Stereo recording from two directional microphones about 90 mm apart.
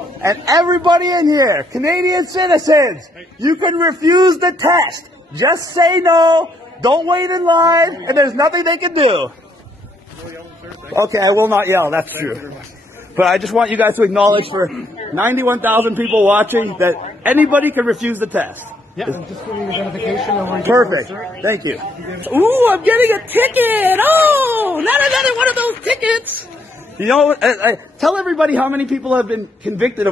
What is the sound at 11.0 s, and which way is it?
Speech, 35° right (ahead or behind).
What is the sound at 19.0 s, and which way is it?
A man's voice, centre (ahead or behind).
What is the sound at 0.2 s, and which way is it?
A man's voice, 40° right (ahead or behind).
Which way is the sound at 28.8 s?
5° right (ahead or behind).